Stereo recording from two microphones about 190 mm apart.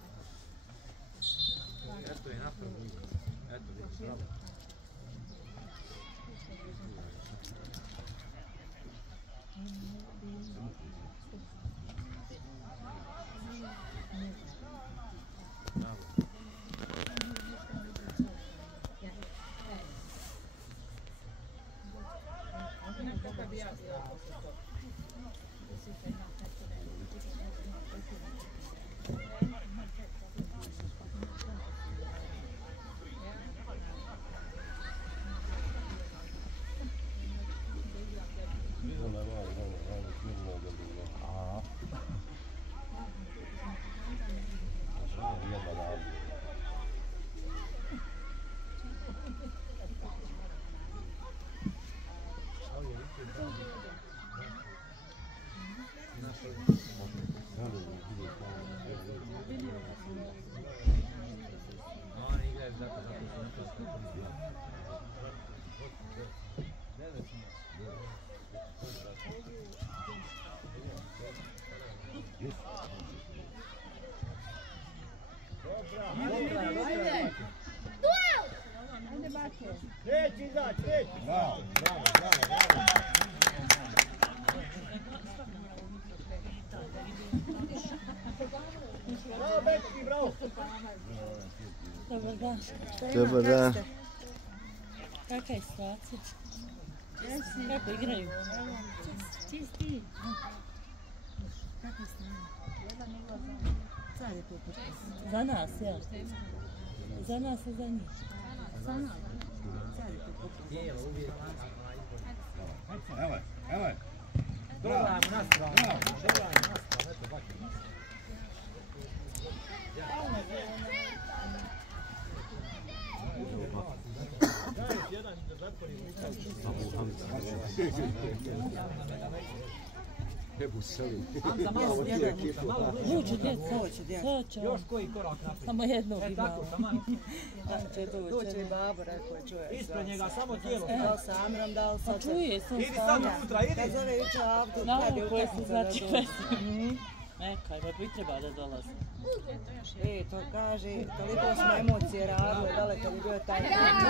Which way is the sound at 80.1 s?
60° right (ahead or behind).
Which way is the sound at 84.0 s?
45° right (ahead or behind).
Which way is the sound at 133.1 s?
50° right (ahead or behind).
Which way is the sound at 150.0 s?
50° right (ahead or behind).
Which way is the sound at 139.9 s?
50° right (ahead or behind).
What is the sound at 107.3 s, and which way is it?
Speech, 45° right (ahead or behind).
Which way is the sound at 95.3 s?
45° right (ahead or behind).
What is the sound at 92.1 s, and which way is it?
Speech, 45° right (ahead or behind).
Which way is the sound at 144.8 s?
40° right (ahead or behind).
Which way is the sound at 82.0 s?
30° right (ahead or behind).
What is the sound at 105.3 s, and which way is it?
Speech, 50° right (ahead or behind).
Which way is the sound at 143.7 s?
55° right (ahead or behind).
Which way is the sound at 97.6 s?
45° right (ahead or behind).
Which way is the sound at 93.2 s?
20° right (ahead or behind).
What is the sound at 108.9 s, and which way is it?
Speech, 75° right (ahead or behind).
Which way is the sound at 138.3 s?
60° right (ahead or behind).